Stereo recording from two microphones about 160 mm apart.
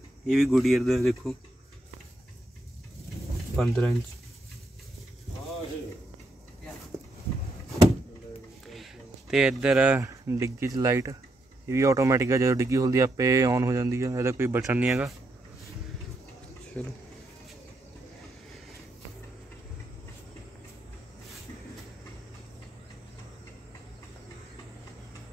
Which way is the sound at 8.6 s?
Centre (ahead or behind).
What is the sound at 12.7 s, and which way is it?
Speech, 20° right (ahead or behind).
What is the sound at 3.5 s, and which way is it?
Speech, centre (ahead or behind).